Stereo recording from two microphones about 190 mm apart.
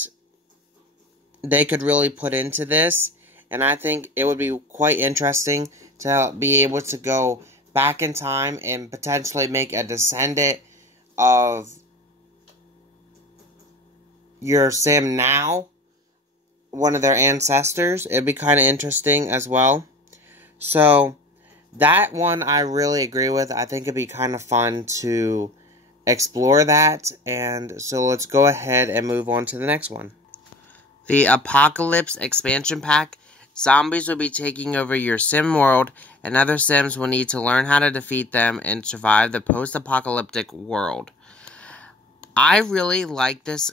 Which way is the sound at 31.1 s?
5° left (ahead or behind).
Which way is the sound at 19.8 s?
10° right (ahead or behind).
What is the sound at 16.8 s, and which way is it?
Speech, 15° right (ahead or behind).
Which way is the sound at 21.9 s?
10° right (ahead or behind).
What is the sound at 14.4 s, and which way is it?
Speech, 15° right (ahead or behind).